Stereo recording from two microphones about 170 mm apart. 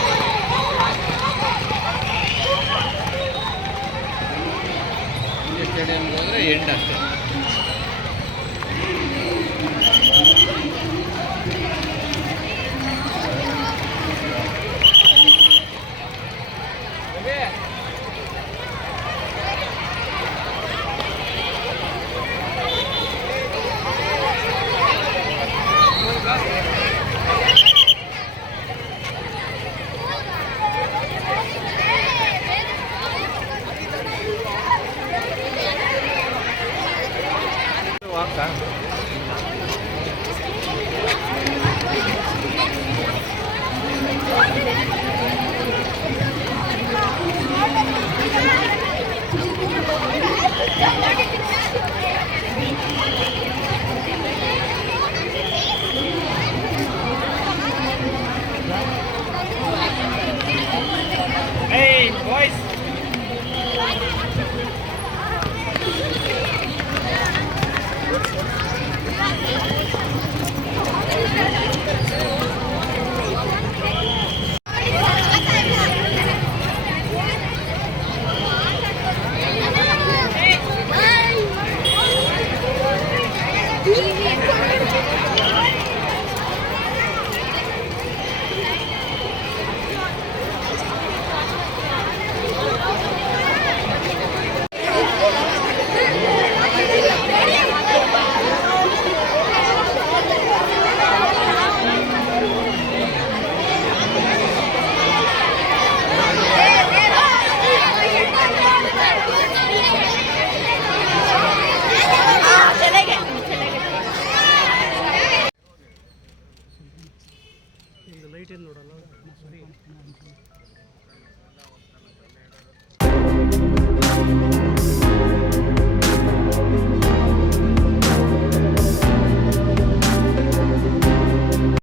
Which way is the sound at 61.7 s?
50° right (ahead or behind).